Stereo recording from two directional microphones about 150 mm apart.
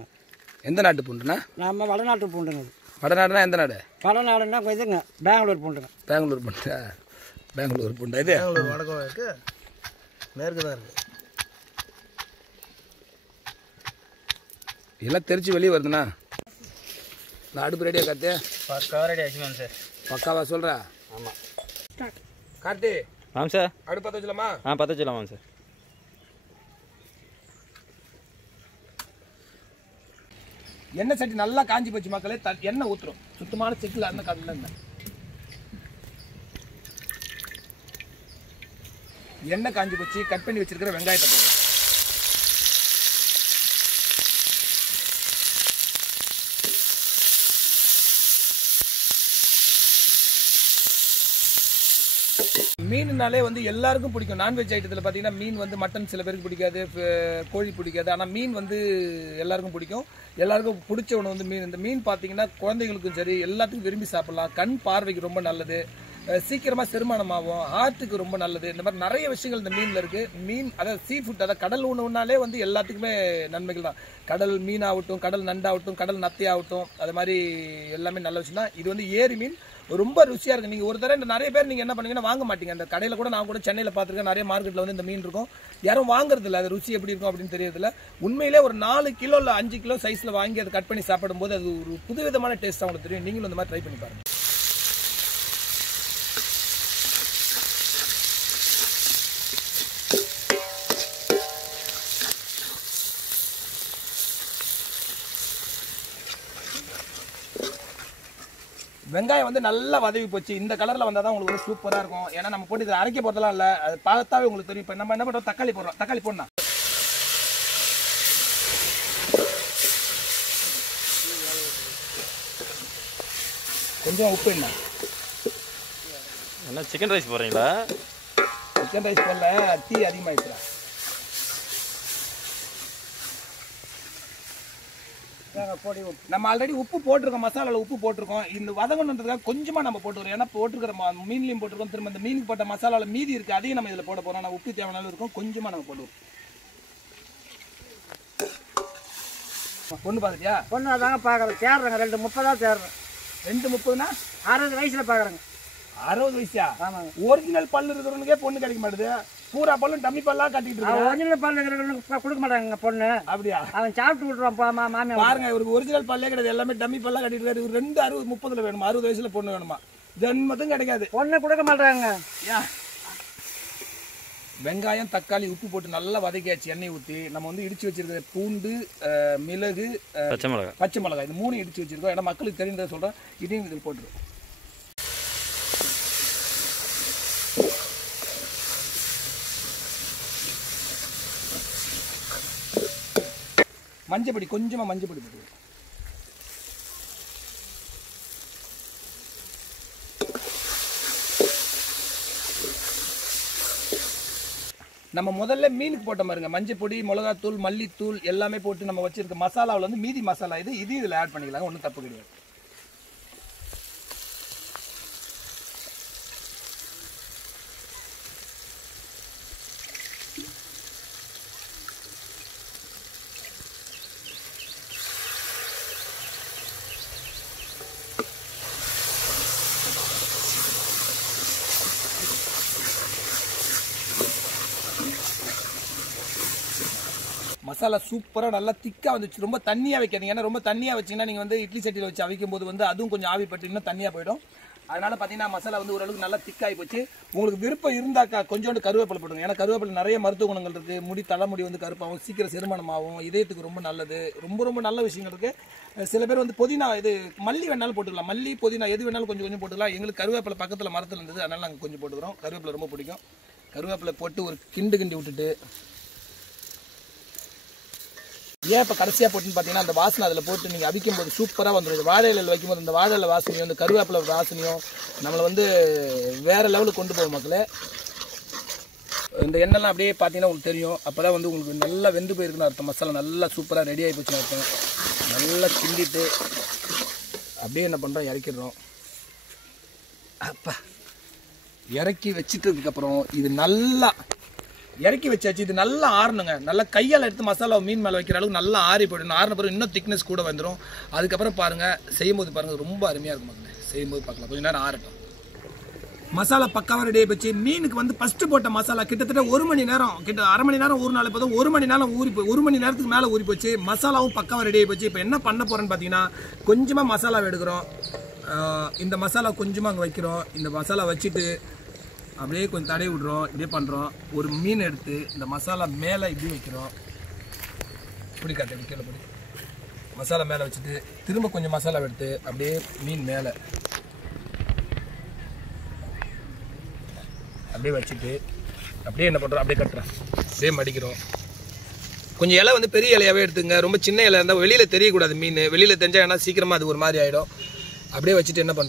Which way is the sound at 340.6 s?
Centre (ahead or behind).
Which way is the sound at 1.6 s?
45° right (ahead or behind).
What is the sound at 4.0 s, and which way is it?
Speech, 45° right (ahead or behind).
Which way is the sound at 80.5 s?
30° left (ahead or behind).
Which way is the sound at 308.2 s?
Centre (ahead or behind).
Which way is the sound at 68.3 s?
30° left (ahead or behind).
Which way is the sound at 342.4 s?
5° right (ahead or behind).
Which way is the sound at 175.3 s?
5° left (ahead or behind).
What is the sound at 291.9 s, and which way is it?
Speech, 25° left (ahead or behind).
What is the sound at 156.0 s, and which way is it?
Speech, 45° left (ahead or behind).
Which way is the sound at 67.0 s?
20° left (ahead or behind).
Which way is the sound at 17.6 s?
25° left (ahead or behind).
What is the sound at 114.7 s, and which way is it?
Speech, 20° left (ahead or behind).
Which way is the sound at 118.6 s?
20° left (ahead or behind).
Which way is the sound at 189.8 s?
25° left (ahead or behind).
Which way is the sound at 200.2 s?
30° left (ahead or behind).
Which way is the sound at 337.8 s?
10° left (ahead or behind).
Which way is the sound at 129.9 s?
40° left (ahead or behind).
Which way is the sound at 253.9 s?
45° left (ahead or behind).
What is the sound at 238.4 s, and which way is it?
Speech, 40° left (ahead or behind).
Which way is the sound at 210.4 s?
25° left (ahead or behind).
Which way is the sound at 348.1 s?
10° right (ahead or behind).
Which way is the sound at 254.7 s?
35° left (ahead or behind).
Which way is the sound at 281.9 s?
50° left (ahead or behind).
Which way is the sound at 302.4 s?
5° left (ahead or behind).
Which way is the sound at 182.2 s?
35° left (ahead or behind).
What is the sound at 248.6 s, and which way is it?
Speech, 40° left (ahead or behind).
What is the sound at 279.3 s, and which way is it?
Speech, 40° left (ahead or behind).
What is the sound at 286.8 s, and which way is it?
Stir, centre (ahead or behind).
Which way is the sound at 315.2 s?
5° right (ahead or behind).